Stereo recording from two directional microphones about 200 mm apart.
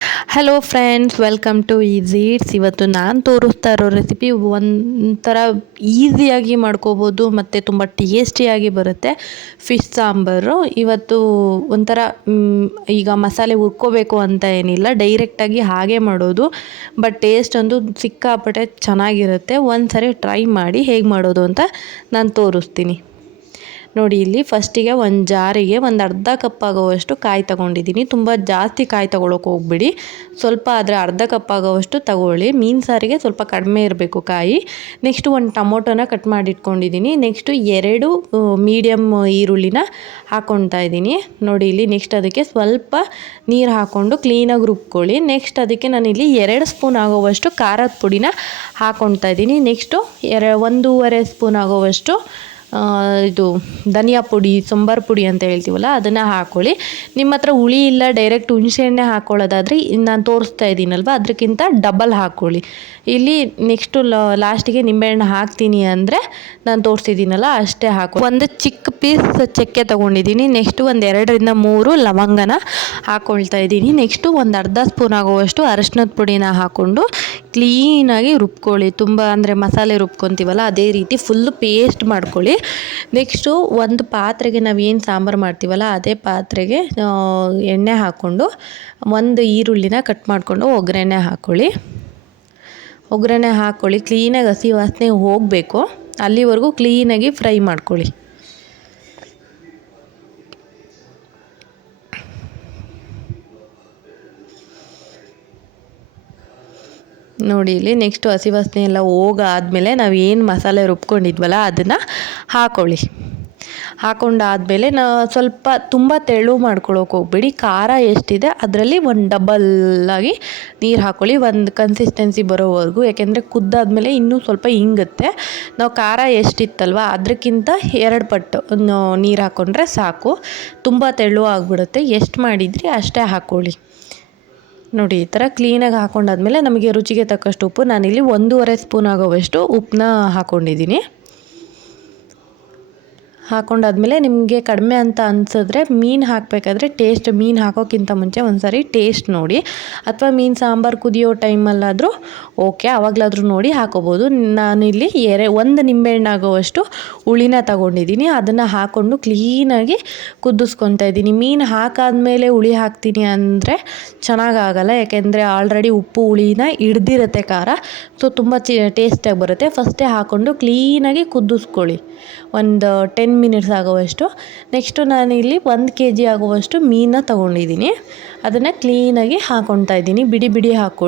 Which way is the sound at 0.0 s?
55° right (ahead or behind).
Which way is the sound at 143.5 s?
35° right (ahead or behind).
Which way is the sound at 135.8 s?
35° right (ahead or behind).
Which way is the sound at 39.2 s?
35° right (ahead or behind).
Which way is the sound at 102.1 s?
40° right (ahead or behind).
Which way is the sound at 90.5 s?
40° right (ahead or behind).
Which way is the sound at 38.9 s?
20° right (ahead or behind).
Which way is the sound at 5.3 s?
50° right (ahead or behind).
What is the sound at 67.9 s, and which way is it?
Speech, 40° right (ahead or behind).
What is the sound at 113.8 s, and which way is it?
A woman's voice, 45° right (ahead or behind).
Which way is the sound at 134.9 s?
35° right (ahead or behind).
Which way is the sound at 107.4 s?
40° right (ahead or behind).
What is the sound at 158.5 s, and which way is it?
A woman's voice, 35° right (ahead or behind).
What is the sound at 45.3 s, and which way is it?
Speech, 30° right (ahead or behind).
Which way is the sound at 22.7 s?
40° right (ahead or behind).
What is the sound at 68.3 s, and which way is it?
Speech, 50° right (ahead or behind).